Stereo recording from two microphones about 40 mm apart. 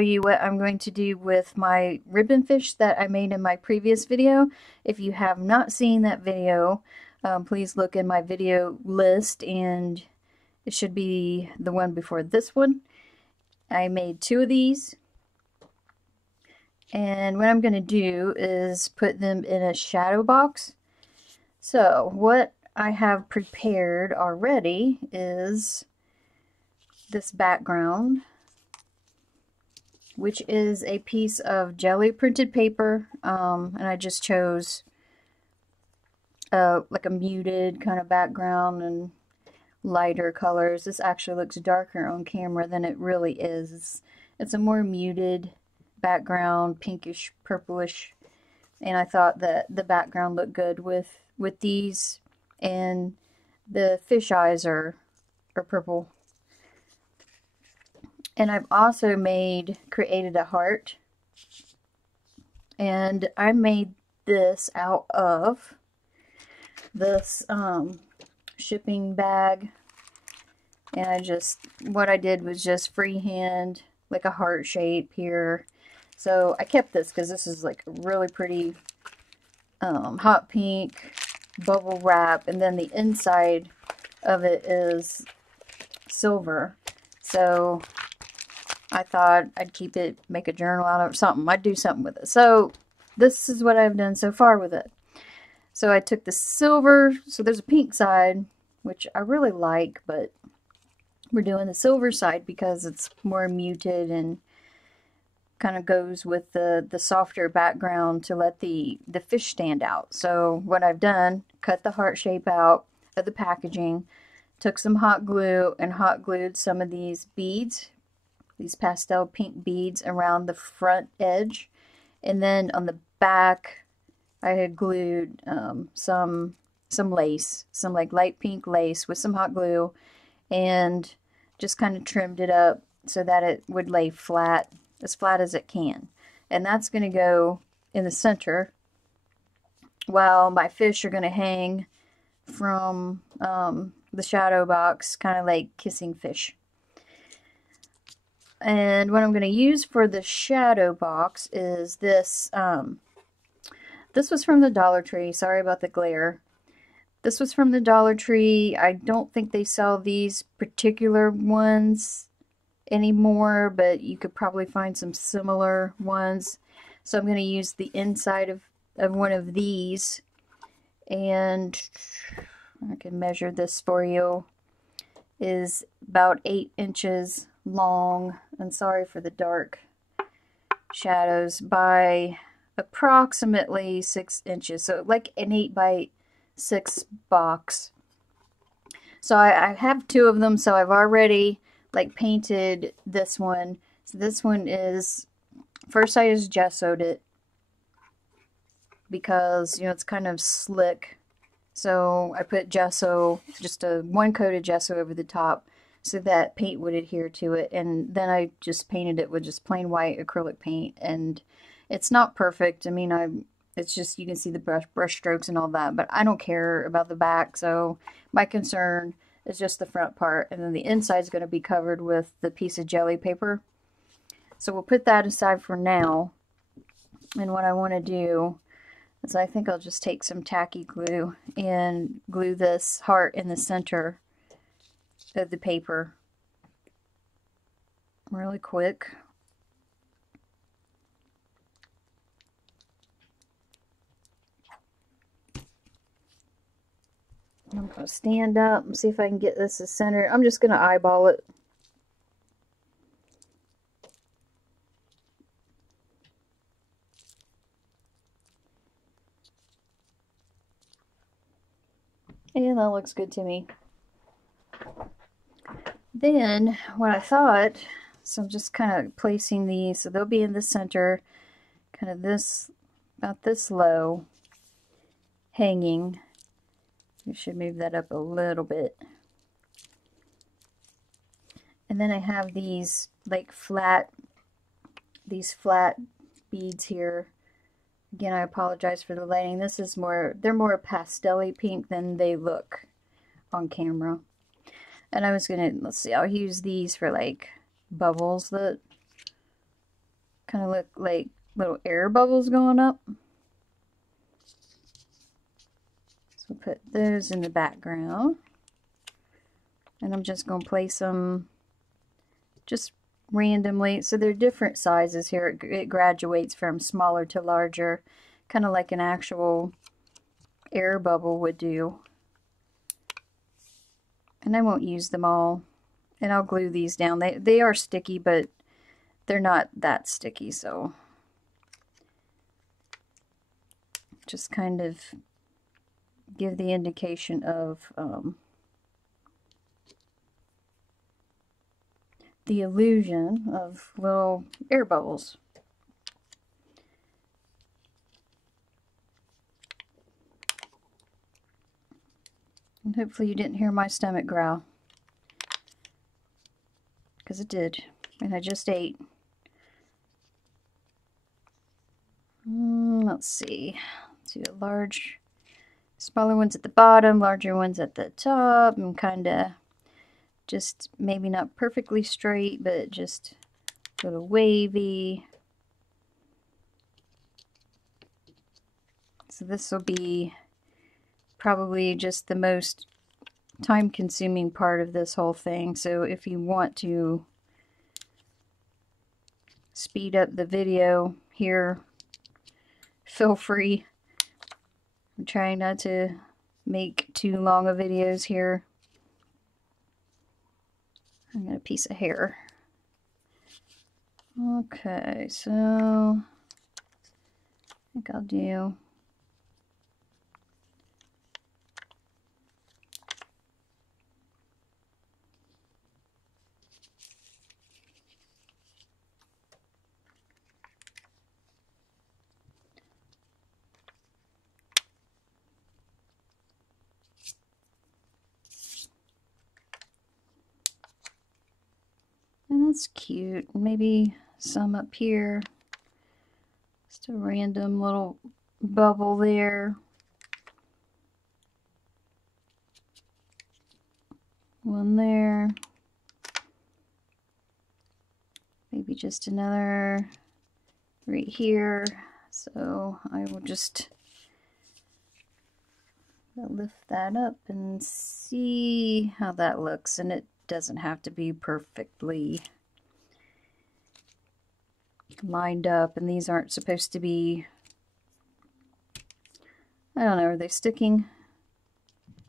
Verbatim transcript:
you what I'm going to do with my ribbonfish that I made in my previous video. If you have not seen that video, um, please look in my video list, and it should be the one before this one. I made two of these, and what I'm going to do is put them in a shadow box. So what I have prepared already is this background, which is a piece of jelly printed paper, um, and I just chose uh, like a muted kind of background and lighter colors. This actually looks darker on camera than it really is. It's, it's a more muted background, pinkish, purplish, and I thought that the background looked good with with these, and the fish eyes are, are purple. And I've also made, created a heart, and I made this out of this um, shipping bag, and I just, what I did was just freehand, like a heart shape here. So I kept this because this is like a really pretty um, hot pink bubble wrap, and then the inside of it is silver. So I thought I'd keep it, make a journal out of something. I'd do something with it. So this is what I've done so far with it. So I took the silver, so there's a pink side, which I really like, but we're doing the silver side because it's more muted and kind of goes with the, the softer background to let the, the fish stand out. So what I've done, cut the heart shape out of the packaging, took some hot glue and hot glued some of these beads, these pastel pink beads around the front edge, and then on the back I had glued um, some some lace, some like light pink lace with some hot glue, and just kind of trimmed it up so that it would lay flat, as flat as it can. And that's going to go in the center, while my fish are going to hang from um, the shadow box, kind of like kissing fish. And what I'm going to use for the shadow box is this. Um, this was from the Dollar Tree. Sorry about the glare. This was from the Dollar Tree. I don't think they sell these particular ones anymore, but you could probably find some similar ones. So I'm going to use the inside of, of one of these, and I can measure this for you. Is about eight inches long, and sorry for the dark shadows, by approximately six inches, so like an eight by six box. So I, I have two of them, so I've already like painted this one. So this one is, first I just gessoed it because, you know, it's kind of slick, so I put gesso, just a one coat of gesso over the top so that paint would adhere to it, and then I just painted it with just plain white acrylic paint. And it's not perfect. I mean, I it's just, you can see the brush brush strokes and all that, but I don't care about the back, so my concern is just the front part, and then the inside is going to be covered with the piece of jelly paper. So we'll put that aside for now, and what I want to do is I think I'll just take some tacky glue and glue this heart in the center of the paper. really quick. I'm going to stand up and see if I can get this as centered. I'm just going to eyeball it. And that looks good to me. Then, what I thought, so I'm just kind of placing these, so they'll be in the center, kind of this, about this low, hanging. You should move that up a little bit. And then I have these like flat, these flat beads here. Again, I apologize for the lighting. This is more, they're more pastel-y pink than they look on camera. And I was gonna, let's see, I'll use these for like bubbles that kind of look like little air bubbles going up. So put those in the background. And I'm just gonna place them just randomly. So they're different sizes here. It, it graduates from smaller to larger, kind of like an actual air bubble would do. And I won't use them all. And I'll glue these down. They, they are sticky, but they're not that sticky, so just kind of give the indication of um, the illusion of little air bubbles. And hopefully you didn't hear my stomach growl, because it did, and I just ate. Mm, let's see, let's do a large, smaller ones at the bottom, larger ones at the top, and kind of just maybe not perfectly straight, but just a little wavy. So this will be probably just the most time-consuming part of this whole thing. So if you want to speed up the video here, feel free. I'm trying not to make too long of videos here. I got a piece of hair. Okay, so I think I'll do that's cute. Maybe some up here. Just a random little bubble there. One there. Maybe just another right here. So I will just lift that up and see how that looks. And it doesn't have to be perfectly lined up, and these aren't supposed to be, I don't know, are they sticking?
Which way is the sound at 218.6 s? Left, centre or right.
Right.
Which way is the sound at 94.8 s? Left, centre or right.
Centre.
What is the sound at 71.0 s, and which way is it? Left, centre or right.
A woman's voice, right.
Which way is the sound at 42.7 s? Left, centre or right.
Centre.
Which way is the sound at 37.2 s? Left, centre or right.
Right.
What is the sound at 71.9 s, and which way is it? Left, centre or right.
Speech, right.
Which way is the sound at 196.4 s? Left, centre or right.
Right.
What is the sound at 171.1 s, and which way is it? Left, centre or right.
Speech, centre.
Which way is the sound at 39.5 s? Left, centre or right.
Centre.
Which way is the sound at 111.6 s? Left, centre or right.
Right.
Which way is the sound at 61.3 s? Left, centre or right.
Centre.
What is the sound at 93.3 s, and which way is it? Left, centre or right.
A woman's voice, right.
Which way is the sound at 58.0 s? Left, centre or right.
Centre.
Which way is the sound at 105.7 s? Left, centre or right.
Right.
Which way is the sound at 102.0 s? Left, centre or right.
Centre.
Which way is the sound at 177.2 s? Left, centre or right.
Right.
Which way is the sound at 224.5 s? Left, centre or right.
Right.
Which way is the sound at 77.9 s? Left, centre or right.
Centre.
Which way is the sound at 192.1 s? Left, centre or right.
Centre.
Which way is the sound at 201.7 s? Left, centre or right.
Centre.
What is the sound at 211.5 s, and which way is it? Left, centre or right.
Speech, centre.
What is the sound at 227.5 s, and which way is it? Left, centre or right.
Speech, right.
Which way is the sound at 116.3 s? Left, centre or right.
Right.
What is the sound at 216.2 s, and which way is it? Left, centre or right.
Speech, right.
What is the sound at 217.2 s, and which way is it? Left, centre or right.
Speech, centre.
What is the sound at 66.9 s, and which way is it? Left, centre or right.
Speech, right.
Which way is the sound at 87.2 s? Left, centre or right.
Right.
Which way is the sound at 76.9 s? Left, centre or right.
Right.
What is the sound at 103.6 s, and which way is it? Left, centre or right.
Speech, right.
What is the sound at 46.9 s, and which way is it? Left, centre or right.
Speech, right.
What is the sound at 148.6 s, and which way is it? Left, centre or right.
Speech, centre.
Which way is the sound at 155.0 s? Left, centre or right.
Right.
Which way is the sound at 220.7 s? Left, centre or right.
Centre.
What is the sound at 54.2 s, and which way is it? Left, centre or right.
A woman's voice, centre.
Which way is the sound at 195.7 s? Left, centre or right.
Centre.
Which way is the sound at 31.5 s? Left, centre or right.
Centre.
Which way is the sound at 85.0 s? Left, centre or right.
Right.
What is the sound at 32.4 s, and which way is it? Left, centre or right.
Speech, centre.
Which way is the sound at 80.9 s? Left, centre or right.
Centre.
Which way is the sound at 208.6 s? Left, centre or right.
Right.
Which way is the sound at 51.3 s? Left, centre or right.
Centre.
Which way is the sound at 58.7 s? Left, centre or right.
Right.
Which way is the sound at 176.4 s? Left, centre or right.
Right.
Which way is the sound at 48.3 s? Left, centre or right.
Centre.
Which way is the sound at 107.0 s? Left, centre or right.
Centre.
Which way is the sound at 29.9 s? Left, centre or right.
Right.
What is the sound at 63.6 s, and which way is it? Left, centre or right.
A woman's voice, centre.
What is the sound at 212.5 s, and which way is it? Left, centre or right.
Speech, right.